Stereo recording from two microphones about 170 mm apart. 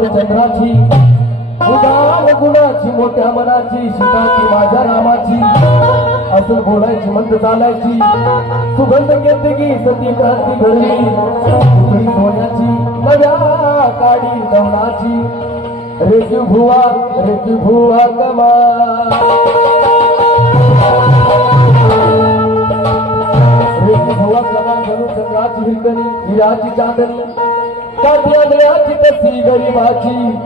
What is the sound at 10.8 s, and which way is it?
Music, 35° left (ahead or behind).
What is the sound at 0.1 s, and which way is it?
Speech, 40° left (ahead or behind).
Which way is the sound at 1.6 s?
40° left (ahead or behind).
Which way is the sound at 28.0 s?
45° left (ahead or behind).